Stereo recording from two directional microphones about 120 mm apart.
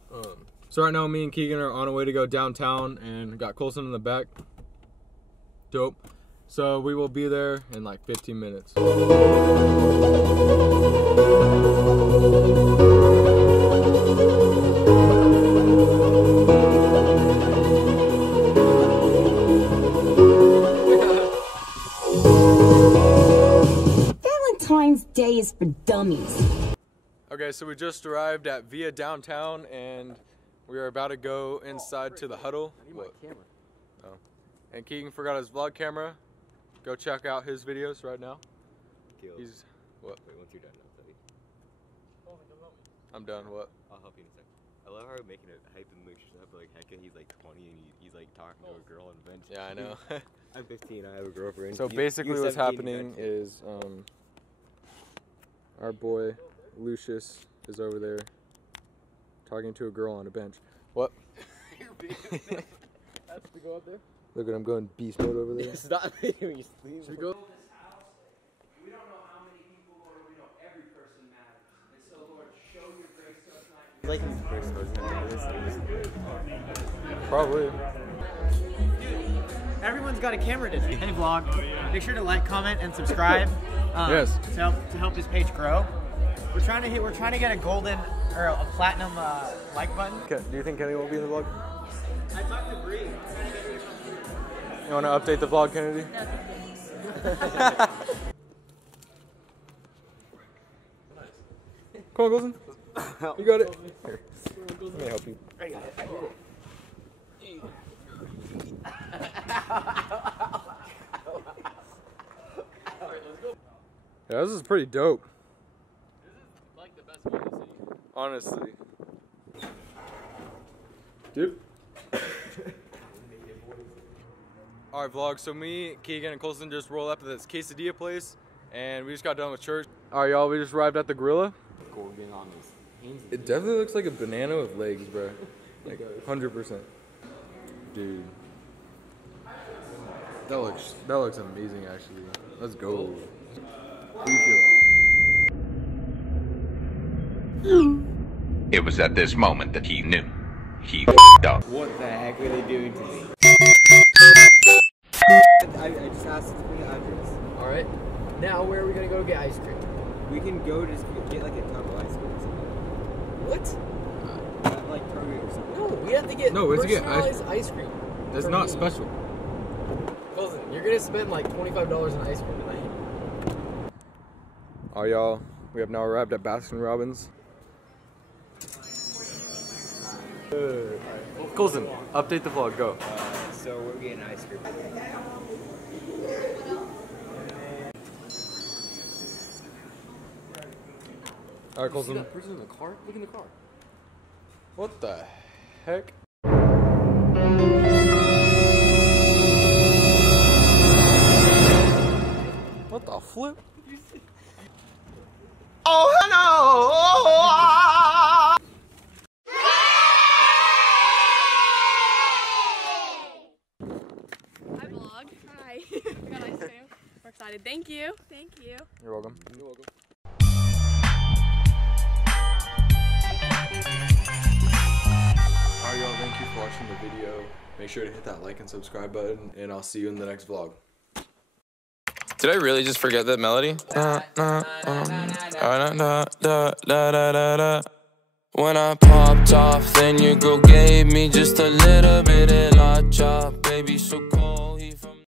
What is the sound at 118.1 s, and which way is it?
Speech, 15° right (ahead or behind).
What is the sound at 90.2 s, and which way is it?
A man's voice, 10° right (ahead or behind).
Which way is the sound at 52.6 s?
Centre (ahead or behind).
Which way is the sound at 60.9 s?
Centre (ahead or behind).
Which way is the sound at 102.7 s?
Centre (ahead or behind).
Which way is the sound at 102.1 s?
15° right (ahead or behind).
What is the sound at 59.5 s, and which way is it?
Speech, 15° right (ahead or behind).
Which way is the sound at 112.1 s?
5° right (ahead or behind).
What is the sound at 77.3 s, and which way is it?
Speech, centre (ahead or behind).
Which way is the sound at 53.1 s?
15° right (ahead or behind).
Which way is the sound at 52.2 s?
20° left (ahead or behind).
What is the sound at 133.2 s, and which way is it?
Speech, 15° right (ahead or behind).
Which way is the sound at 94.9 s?
5° right (ahead or behind).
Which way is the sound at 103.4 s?
20° right (ahead or behind).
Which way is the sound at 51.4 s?
15° right (ahead or behind).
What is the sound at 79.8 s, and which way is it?
Speech, 5° left (ahead or behind).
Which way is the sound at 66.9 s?
40° right (ahead or behind).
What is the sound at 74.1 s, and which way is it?
Speech, 30° left (ahead or behind).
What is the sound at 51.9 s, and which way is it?
Speech, 10° left (ahead or behind).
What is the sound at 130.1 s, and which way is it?
Speech, 10° right (ahead or behind).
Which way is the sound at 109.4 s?
15° right (ahead or behind).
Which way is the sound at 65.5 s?
40° right (ahead or behind).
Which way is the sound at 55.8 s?
25° right (ahead or behind).